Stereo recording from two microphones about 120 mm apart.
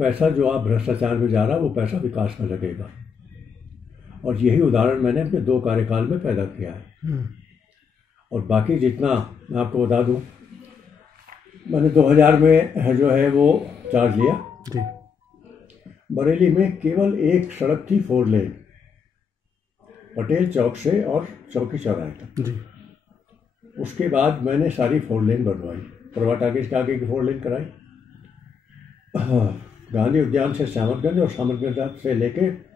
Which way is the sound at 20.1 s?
10° right (ahead or behind).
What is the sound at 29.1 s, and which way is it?
Speech, 10° right (ahead or behind).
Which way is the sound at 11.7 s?
15° right (ahead or behind).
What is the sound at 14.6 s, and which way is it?
Music, 30° right (ahead or behind).